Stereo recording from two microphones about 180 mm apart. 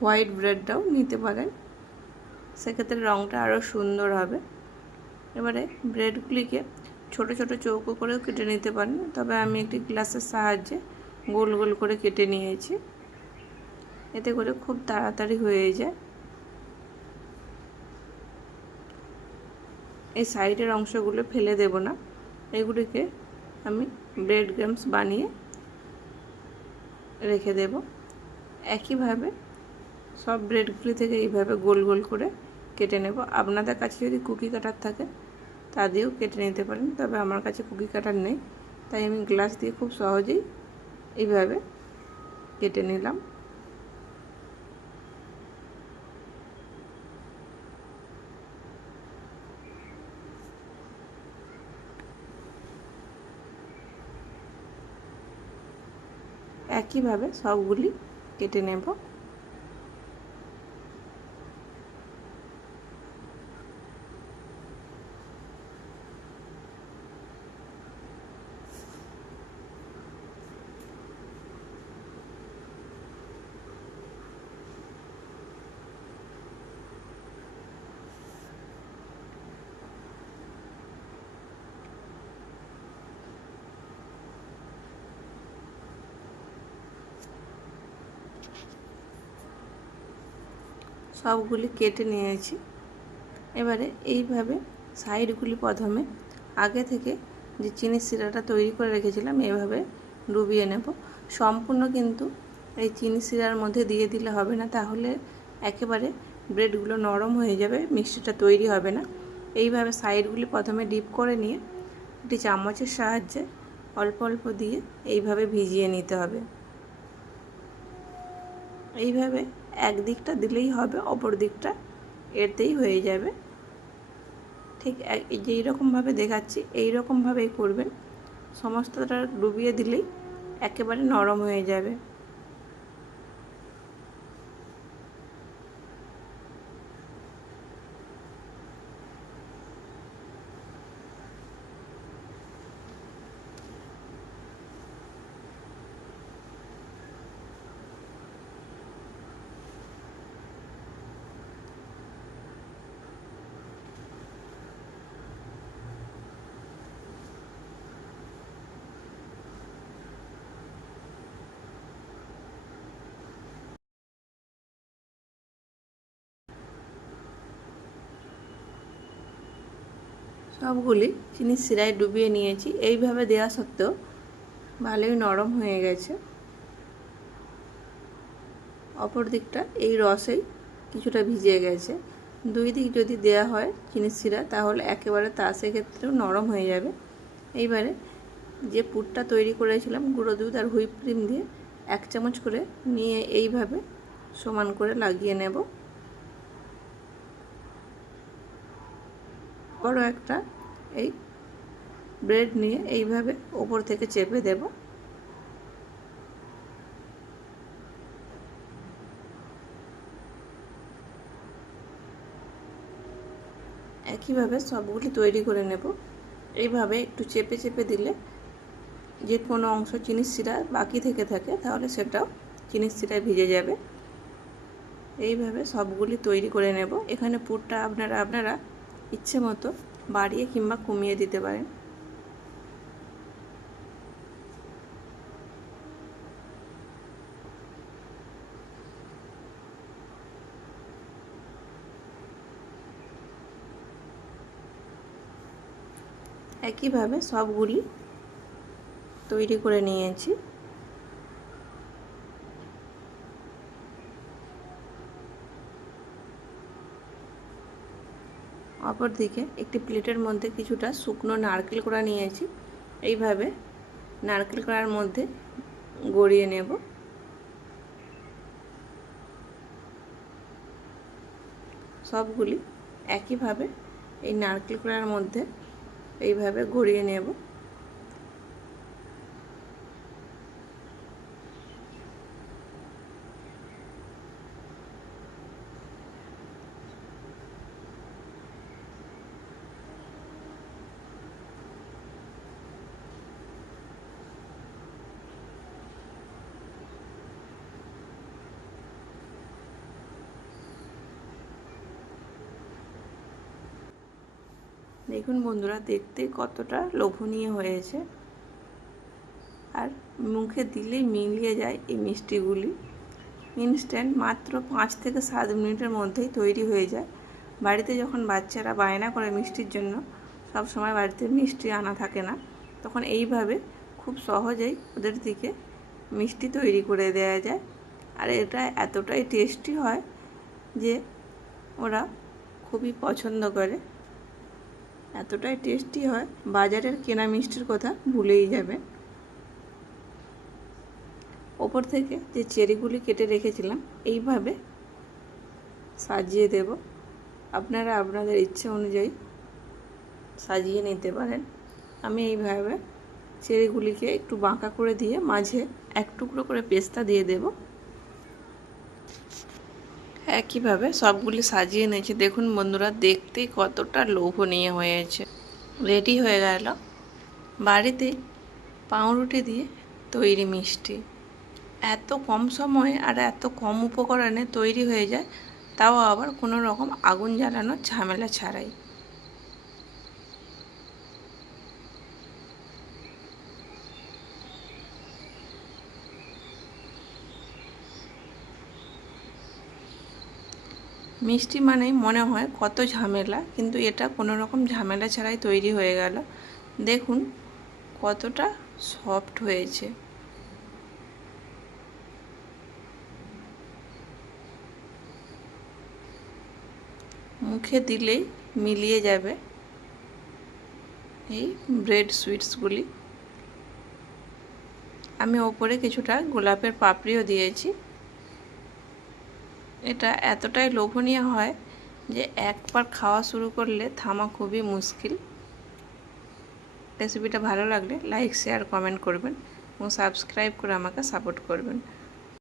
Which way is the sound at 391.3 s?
10° right (ahead or behind).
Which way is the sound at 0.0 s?
20° right (ahead or behind).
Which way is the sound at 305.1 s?
10° right (ahead or behind).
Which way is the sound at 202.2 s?
15° right (ahead or behind).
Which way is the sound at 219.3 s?
20° right (ahead or behind).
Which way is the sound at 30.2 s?
15° right (ahead or behind).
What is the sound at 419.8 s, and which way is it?
Speech, 15° right (ahead or behind).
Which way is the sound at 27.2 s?
15° right (ahead or behind).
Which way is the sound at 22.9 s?
15° right (ahead or behind).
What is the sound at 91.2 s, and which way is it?
A woman's voice, 15° right (ahead or behind).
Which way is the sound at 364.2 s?
5° right (ahead or behind).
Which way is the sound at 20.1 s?
15° right (ahead or behind).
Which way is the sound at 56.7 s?
15° right (ahead or behind).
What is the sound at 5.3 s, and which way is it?
Speech, 10° right (ahead or behind).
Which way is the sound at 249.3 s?
15° right (ahead or behind).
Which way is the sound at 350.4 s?
10° right (ahead or behind).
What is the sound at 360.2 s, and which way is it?
A woman's voice, 10° right (ahead or behind).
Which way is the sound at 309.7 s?
15° right (ahead or behind).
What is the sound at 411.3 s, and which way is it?
Speech, 15° right (ahead or behind).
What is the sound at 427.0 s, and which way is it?
Speech, 10° right (ahead or behind).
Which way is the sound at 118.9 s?
15° right (ahead or behind).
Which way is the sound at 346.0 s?
15° right (ahead or behind).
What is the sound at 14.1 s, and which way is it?
Speech, 15° right (ahead or behind).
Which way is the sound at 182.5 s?
15° right (ahead or behind).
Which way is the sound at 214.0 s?
20° right (ahead or behind).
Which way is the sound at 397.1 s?
5° right (ahead or behind).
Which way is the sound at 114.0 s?
10° right (ahead or behind).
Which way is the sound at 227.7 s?
10° right (ahead or behind).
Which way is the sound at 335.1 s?
10° right (ahead or behind).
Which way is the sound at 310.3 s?
10° right (ahead or behind).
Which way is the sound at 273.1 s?
10° right (ahead or behind).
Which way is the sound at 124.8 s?
15° right (ahead or behind).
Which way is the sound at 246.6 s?
15° right (ahead or behind).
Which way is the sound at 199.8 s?
15° right (ahead or behind).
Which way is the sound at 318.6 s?
10° right (ahead or behind).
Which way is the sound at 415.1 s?
15° right (ahead or behind).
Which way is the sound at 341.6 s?
10° right (ahead or behind).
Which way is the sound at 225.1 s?
10° right (ahead or behind).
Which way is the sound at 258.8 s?
15° right (ahead or behind).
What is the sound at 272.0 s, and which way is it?
Speech, 10° right (ahead or behind).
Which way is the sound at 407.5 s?
10° right (ahead or behind).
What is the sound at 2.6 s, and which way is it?
Speech, 15° right (ahead or behind).